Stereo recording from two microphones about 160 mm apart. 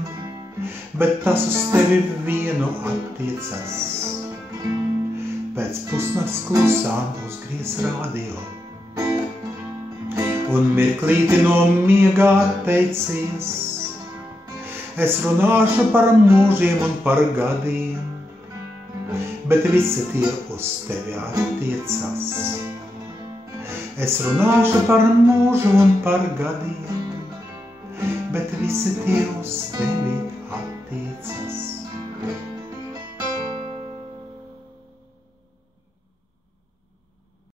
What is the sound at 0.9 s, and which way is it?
Music, 15° right (ahead or behind).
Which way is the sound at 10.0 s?
15° right (ahead or behind).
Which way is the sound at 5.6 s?
15° right (ahead or behind).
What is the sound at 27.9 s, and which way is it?
Music, 15° right (ahead or behind).